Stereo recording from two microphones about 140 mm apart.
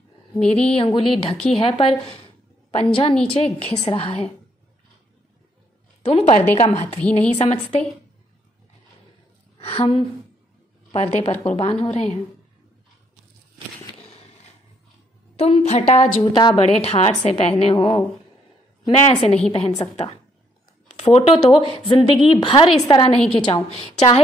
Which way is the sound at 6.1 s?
45° left (ahead or behind).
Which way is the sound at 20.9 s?
50° left (ahead or behind).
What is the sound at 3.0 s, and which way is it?
A woman's voice, 45° left (ahead or behind).